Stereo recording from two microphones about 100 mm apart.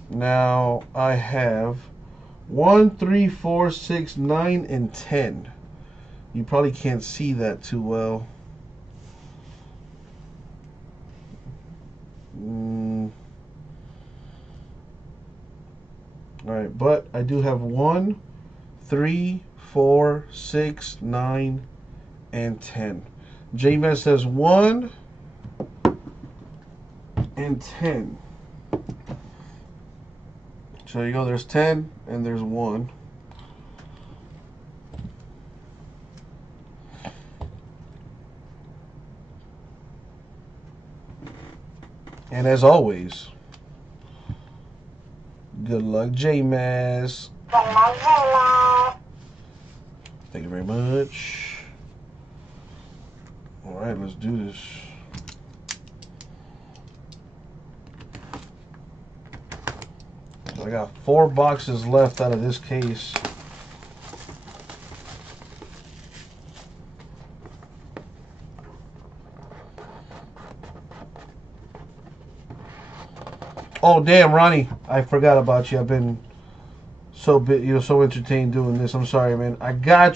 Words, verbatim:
Now I have one, three, four, six, nine, and ten. You probably can't see that too well. Mm. Alright, but I do have one, three, four, six, nine, and ten. J-Man says one and ten. So there you go, there's ten and there's one. And as always, good luck, J-Maz. Thank you very much. All right, let's do this. So I got four boxes left out of this case. Oh damn, Ronnie! I forgot about you. I've been so bit, you know, so entertained doing this. I'm sorry, man. I got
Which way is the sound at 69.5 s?
10° right (ahead or behind).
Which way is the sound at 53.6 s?
5° left (ahead or behind).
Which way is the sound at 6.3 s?
5° left (ahead or behind).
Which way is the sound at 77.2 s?
Centre (ahead or behind).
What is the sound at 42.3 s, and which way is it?
Speech, 5° left (ahead or behind).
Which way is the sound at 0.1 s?
10° left (ahead or behind).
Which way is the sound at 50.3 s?
5° left (ahead or behind).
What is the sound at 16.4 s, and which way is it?
Speech, 5° left (ahead or behind).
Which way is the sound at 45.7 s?
5° left (ahead or behind).